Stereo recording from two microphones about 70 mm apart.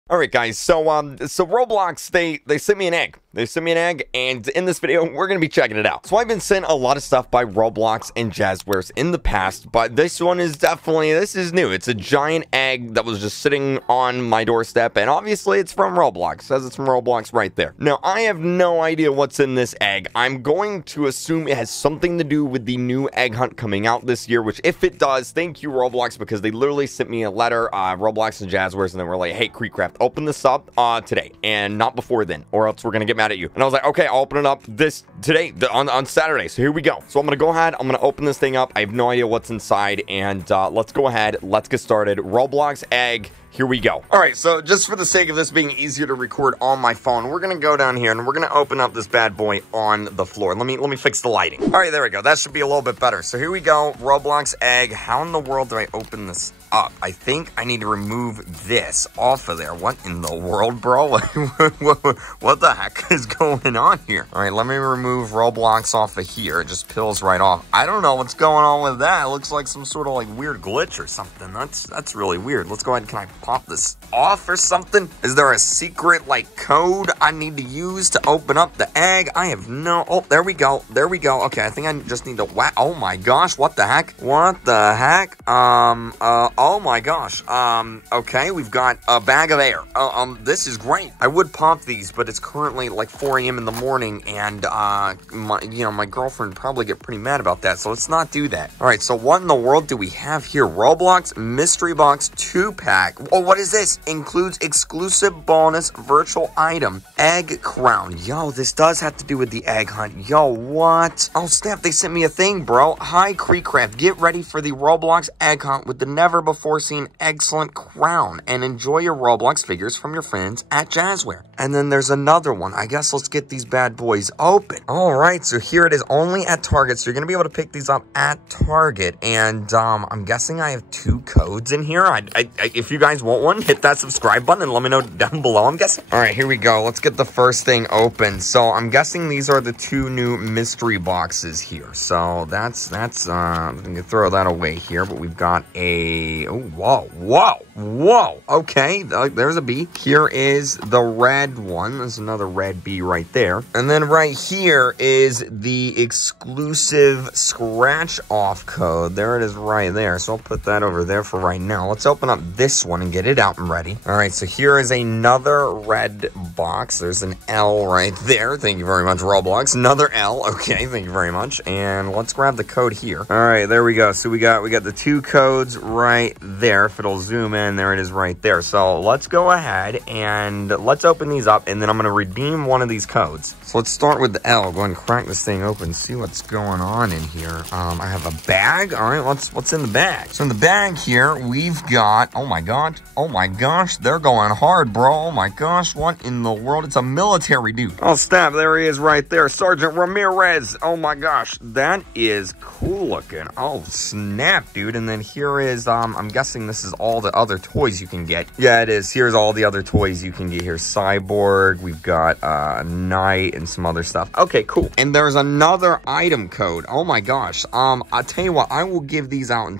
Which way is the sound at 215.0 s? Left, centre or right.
Right.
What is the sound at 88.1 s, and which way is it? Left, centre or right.
Speech, right.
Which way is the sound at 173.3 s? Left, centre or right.
Right.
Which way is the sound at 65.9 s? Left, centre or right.
Right.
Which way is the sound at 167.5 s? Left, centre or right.
Right.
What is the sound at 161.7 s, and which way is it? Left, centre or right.
Speech, right.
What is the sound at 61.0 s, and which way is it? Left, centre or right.
Speech, right.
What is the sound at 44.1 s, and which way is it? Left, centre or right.
Speech, right.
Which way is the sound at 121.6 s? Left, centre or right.
Right.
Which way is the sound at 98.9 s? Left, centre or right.
Right.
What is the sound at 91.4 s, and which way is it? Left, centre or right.
Speech, right.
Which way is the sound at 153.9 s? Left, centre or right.
Right.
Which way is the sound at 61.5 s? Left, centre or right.
Right.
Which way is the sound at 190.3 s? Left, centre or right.
Right.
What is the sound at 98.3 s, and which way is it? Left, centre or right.
Speech, right.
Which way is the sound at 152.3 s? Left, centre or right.
Right.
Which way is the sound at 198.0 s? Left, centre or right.
Right.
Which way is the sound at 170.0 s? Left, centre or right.
Right.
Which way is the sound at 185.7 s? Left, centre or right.
Right.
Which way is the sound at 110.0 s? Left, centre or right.
Right.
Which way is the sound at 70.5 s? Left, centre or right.
Right.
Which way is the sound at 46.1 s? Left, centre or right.
Right.